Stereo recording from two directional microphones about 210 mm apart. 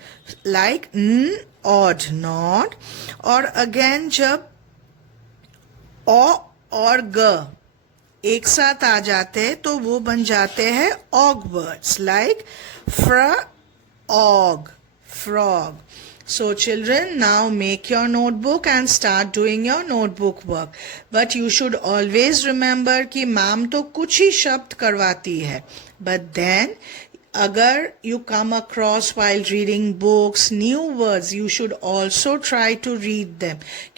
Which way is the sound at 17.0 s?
45° right (ahead or behind).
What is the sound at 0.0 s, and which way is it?
Speech, 55° right (ahead or behind).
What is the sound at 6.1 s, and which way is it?
Speech, 50° right (ahead or behind).